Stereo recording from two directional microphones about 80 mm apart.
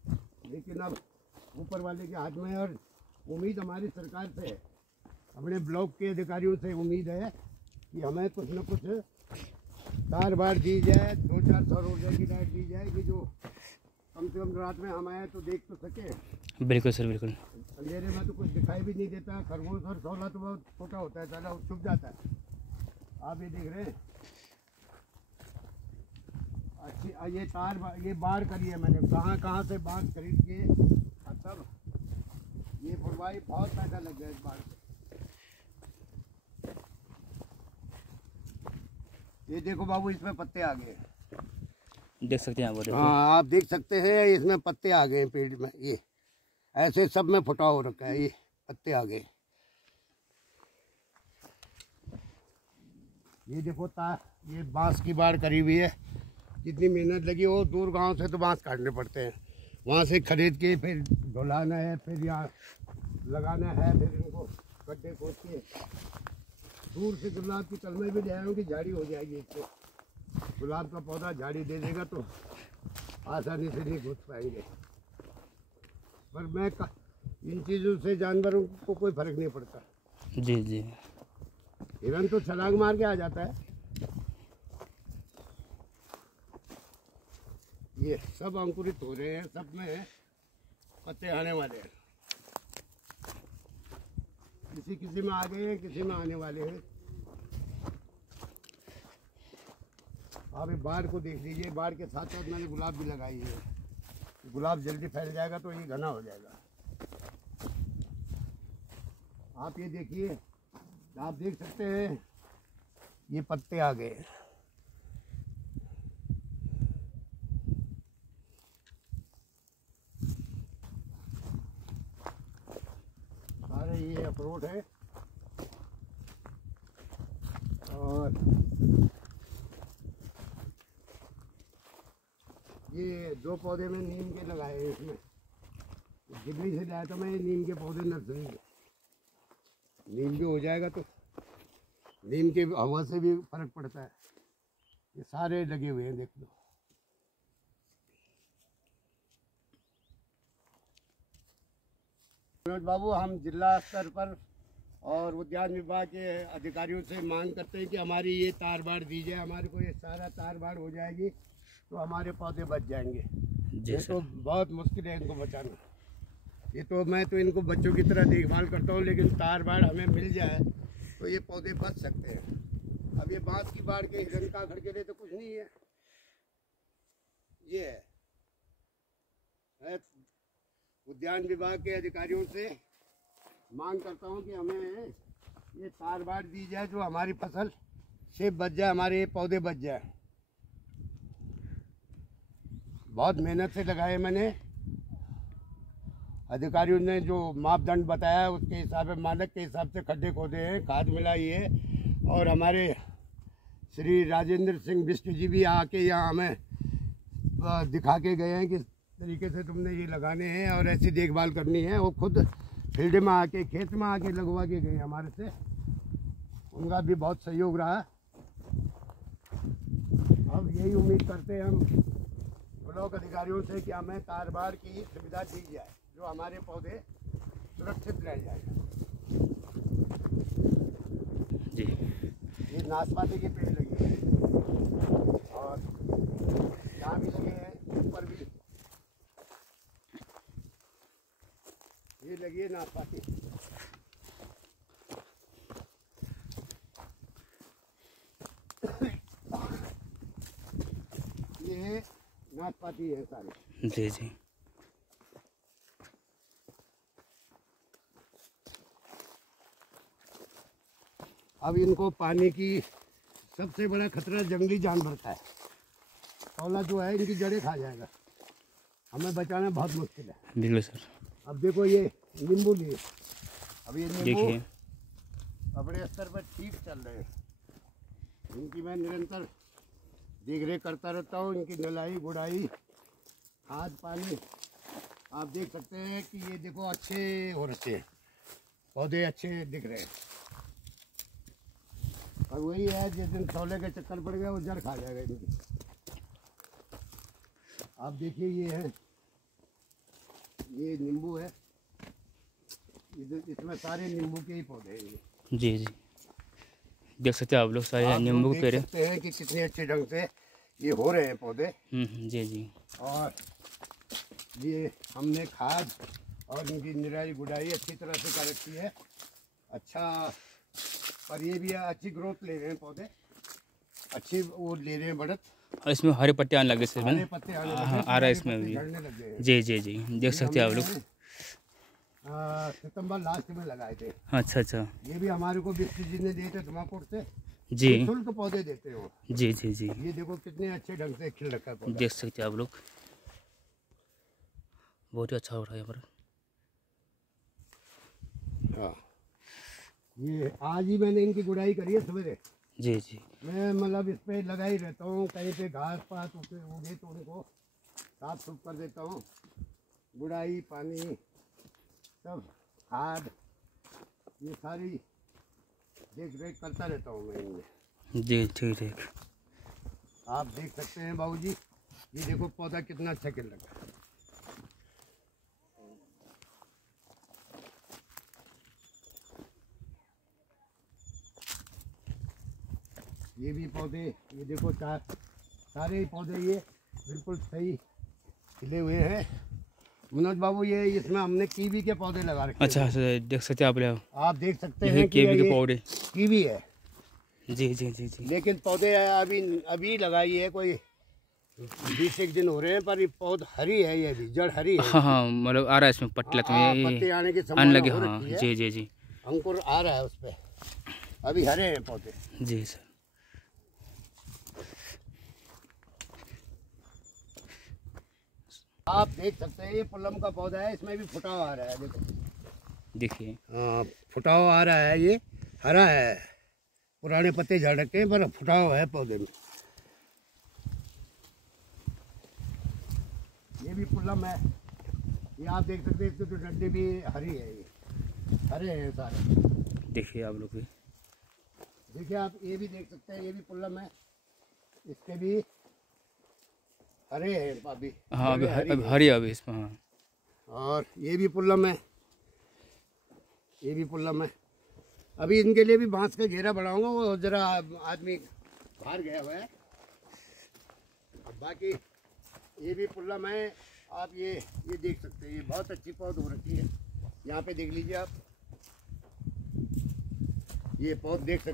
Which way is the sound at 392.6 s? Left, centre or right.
Centre.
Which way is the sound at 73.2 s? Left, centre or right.
Centre.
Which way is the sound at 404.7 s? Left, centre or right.
Left.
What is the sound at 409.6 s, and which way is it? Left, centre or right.
Speech, left.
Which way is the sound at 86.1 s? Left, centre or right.
Centre.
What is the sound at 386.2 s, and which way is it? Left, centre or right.
Speech, right.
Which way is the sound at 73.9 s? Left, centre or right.
Right.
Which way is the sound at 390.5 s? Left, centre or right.
Centre.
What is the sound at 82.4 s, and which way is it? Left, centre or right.
Speech, right.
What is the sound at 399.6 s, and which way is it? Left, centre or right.
Speech, left.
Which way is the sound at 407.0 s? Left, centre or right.
Left.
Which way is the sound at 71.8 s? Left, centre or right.
Centre.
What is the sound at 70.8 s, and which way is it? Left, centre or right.
Speech, centre.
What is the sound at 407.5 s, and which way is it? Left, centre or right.
Speech, centre.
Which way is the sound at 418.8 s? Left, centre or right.
Centre.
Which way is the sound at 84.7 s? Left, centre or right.
Centre.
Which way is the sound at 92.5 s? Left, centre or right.
Right.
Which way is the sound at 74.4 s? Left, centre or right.
Centre.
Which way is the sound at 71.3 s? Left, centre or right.
Right.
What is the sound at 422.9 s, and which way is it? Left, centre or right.
Speech, centre.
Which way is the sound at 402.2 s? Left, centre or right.
Left.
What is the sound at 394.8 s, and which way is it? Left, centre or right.
Speech, centre.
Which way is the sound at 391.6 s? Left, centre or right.
Left.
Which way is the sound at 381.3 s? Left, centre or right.
Centre.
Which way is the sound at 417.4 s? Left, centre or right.
Centre.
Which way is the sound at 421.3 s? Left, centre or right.
Right.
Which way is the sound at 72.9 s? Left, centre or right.
Centre.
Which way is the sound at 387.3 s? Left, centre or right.
Centre.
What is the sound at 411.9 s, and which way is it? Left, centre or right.
Speech, centre.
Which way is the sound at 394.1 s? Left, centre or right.
Left.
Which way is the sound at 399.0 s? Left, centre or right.
Left.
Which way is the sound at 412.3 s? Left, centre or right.
Centre.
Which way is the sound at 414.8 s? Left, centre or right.
Centre.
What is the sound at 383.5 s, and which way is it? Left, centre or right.
Speech, centre.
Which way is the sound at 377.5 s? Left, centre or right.
Left.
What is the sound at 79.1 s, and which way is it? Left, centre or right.
Speech, right.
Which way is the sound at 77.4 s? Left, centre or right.
Centre.